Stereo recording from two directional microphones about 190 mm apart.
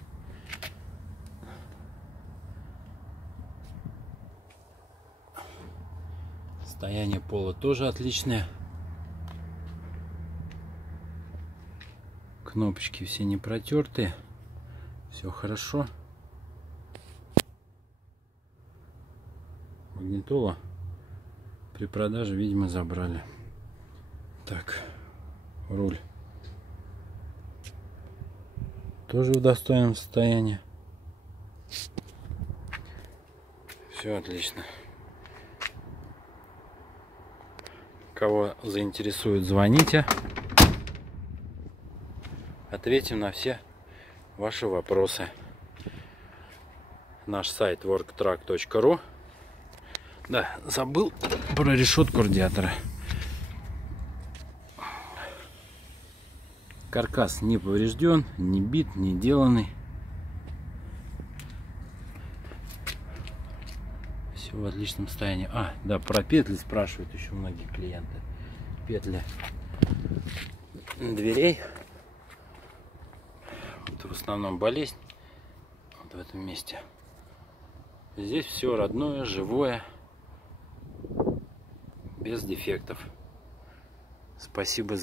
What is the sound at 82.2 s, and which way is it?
Speech, 5° right (ahead or behind).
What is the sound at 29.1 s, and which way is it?
Speech, 20° right (ahead or behind).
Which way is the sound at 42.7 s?
5° right (ahead or behind).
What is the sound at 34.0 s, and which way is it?
Speech, 5° right (ahead or behind).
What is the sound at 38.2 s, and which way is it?
Speech, 5° right (ahead or behind).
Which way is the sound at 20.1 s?
25° right (ahead or behind).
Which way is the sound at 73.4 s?
10° right (ahead or behind).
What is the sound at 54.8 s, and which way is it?
Dog, 5° right (ahead or behind).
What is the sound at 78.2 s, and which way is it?
Speech, 10° right (ahead or behind).